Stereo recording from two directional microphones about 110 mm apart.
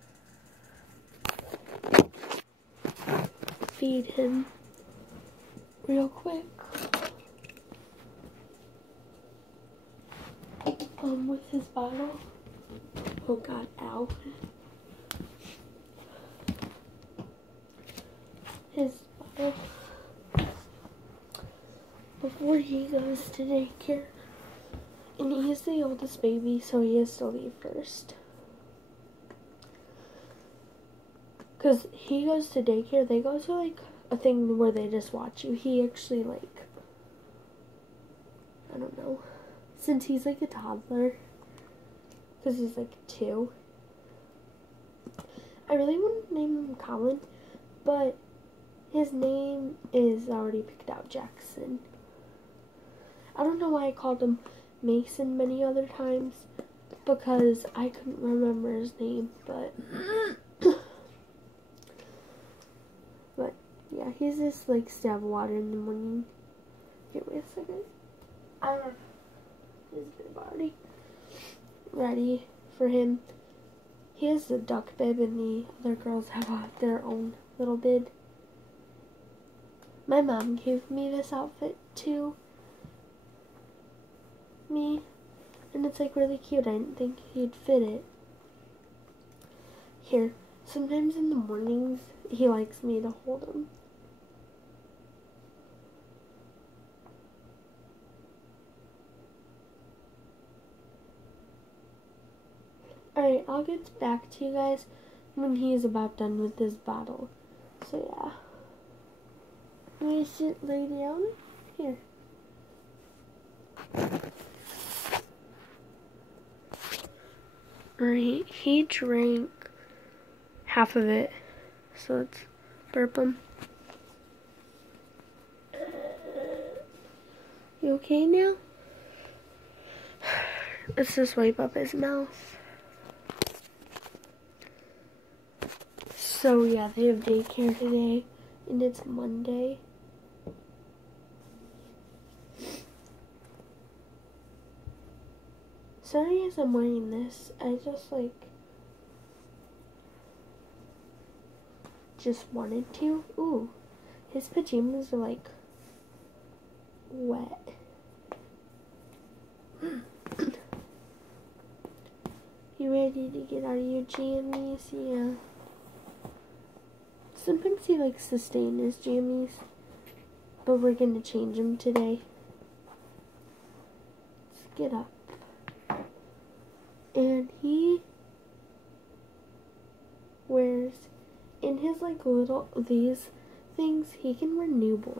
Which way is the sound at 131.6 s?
25° right (ahead or behind).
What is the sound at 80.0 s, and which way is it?
Speech, 5° right (ahead or behind).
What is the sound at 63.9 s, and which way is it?
Speech, 20° right (ahead or behind).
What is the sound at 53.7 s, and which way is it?
Speech, centre (ahead or behind).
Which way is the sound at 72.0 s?
10° right (ahead or behind).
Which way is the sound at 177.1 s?
25° right (ahead or behind).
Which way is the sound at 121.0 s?
35° right (ahead or behind).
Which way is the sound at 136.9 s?
25° right (ahead or behind).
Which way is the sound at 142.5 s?
Centre (ahead or behind).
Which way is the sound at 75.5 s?
15° right (ahead or behind).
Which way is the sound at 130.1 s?
30° right (ahead or behind).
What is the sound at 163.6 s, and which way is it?
Speech, 5° right (ahead or behind).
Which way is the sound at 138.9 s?
Centre (ahead or behind).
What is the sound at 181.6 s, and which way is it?
Speech, 5° left (ahead or behind).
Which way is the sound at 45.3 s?
Centre (ahead or behind).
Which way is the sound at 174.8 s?
15° right (ahead or behind).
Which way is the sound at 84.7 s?
15° left (ahead or behind).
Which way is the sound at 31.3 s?
10° left (ahead or behind).